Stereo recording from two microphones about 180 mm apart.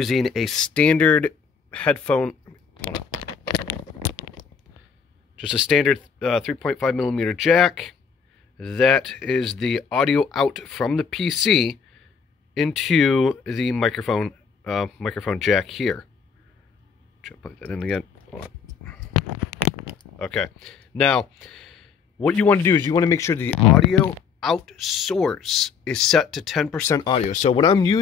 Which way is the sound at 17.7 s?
Centre (ahead or behind).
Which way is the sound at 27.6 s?
25° left (ahead or behind).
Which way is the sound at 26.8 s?
20° left (ahead or behind).